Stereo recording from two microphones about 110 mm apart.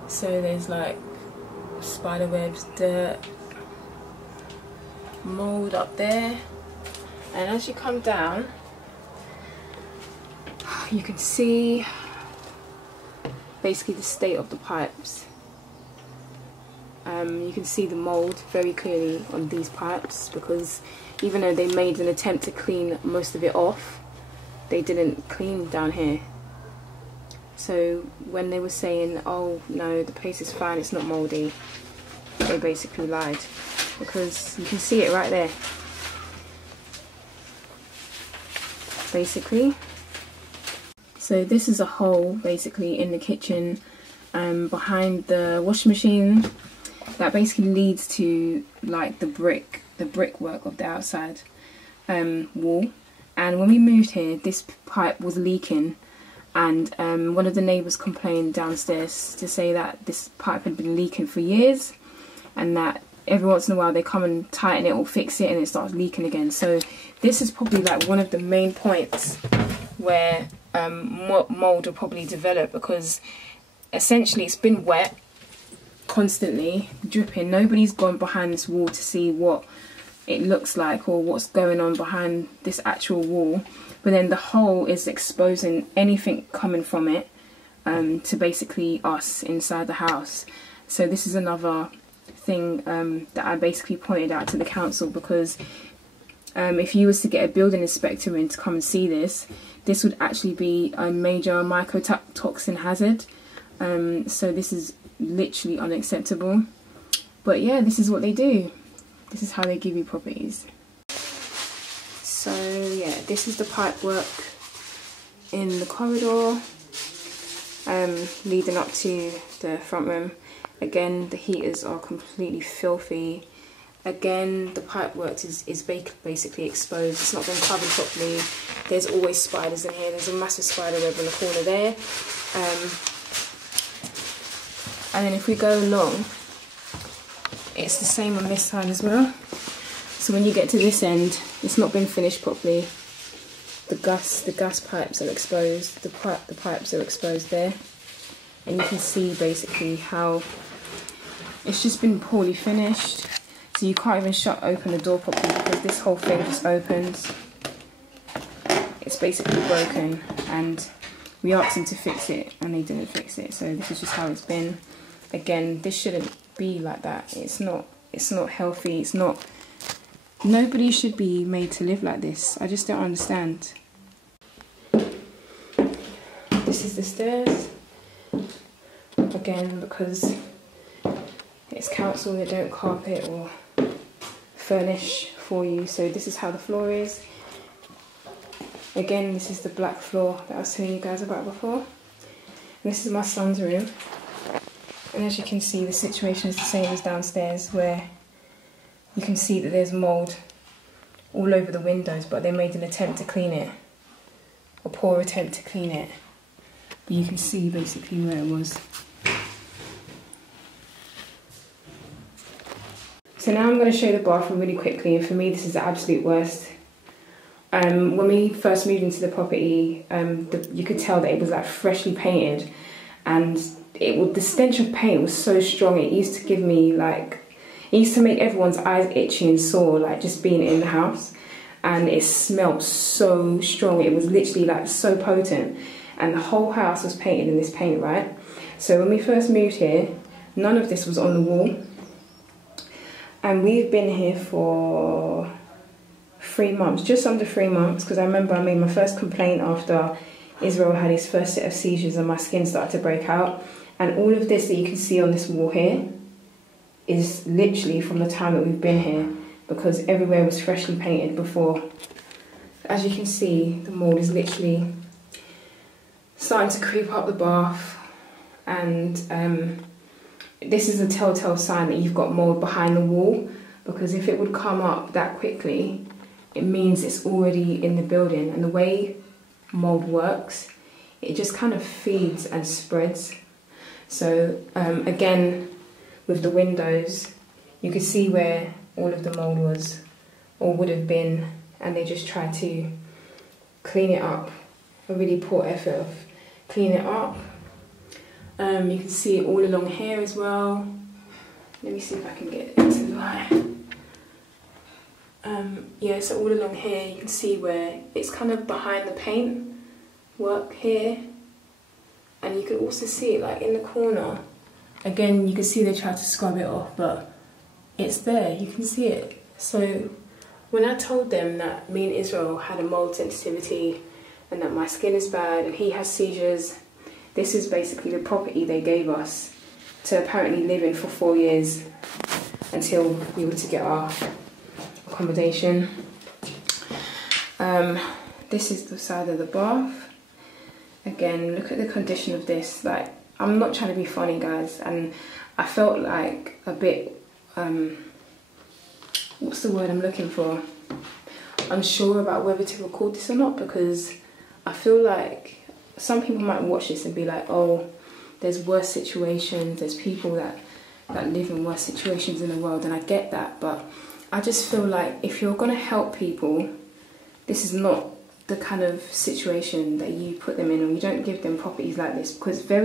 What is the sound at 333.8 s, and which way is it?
Speech, centre (ahead or behind).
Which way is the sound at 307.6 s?
5° right (ahead or behind).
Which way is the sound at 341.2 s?
15° right (ahead or behind).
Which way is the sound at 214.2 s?
25° right (ahead or behind).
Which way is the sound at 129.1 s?
30° right (ahead or behind).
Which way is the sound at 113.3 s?
25° right (ahead or behind).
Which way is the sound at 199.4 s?
10° right (ahead or behind).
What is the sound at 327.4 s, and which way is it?
A woman's voice, 25° right (ahead or behind).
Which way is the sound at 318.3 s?
15° right (ahead or behind).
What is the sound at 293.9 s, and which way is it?
Speech, 5° right (ahead or behind).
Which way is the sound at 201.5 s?
20° right (ahead or behind).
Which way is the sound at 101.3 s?
15° right (ahead or behind).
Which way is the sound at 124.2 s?
30° right (ahead or behind).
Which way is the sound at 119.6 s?
25° right (ahead or behind).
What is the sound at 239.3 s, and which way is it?
Speech, 15° right (ahead or behind).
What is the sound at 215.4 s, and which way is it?
Speech, 15° right (ahead or behind).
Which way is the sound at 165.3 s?
5° right (ahead or behind).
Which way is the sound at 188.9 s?
10° right (ahead or behind).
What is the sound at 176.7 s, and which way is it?
Dishes, 15° right (ahead or behind).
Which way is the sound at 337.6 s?
5° right (ahead or behind).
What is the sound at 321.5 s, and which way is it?
A woman's voice, 15° right (ahead or behind).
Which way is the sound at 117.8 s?
20° right (ahead or behind).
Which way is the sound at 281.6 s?
15° right (ahead or behind).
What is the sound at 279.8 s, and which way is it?
Speech, 15° right (ahead or behind).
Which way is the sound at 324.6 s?
15° right (ahead or behind).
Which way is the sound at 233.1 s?
15° right (ahead or behind).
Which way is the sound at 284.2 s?
Centre (ahead or behind).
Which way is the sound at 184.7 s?
15° right (ahead or behind).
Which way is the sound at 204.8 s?
15° right (ahead or behind).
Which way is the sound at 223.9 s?
10° right (ahead or behind).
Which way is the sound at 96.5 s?
20° right (ahead or behind).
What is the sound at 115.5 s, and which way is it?
Speech, 30° right (ahead or behind).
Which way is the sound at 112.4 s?
35° right (ahead or behind).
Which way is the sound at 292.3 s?
15° right (ahead or behind).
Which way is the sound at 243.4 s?
15° right (ahead or behind).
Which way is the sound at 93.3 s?
Centre (ahead or behind).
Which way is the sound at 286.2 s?
15° right (ahead or behind).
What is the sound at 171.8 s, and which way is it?
Speech, 20° right (ahead or behind).